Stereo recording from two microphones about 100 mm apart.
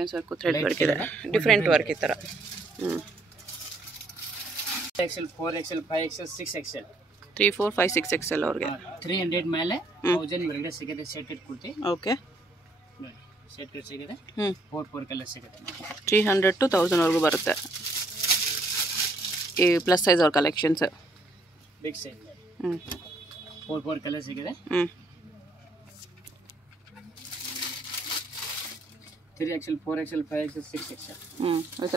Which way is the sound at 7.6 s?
25° left (ahead or behind).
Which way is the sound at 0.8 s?
20° left (ahead or behind).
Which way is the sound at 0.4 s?
5° left (ahead or behind).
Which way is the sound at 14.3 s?
35° left (ahead or behind).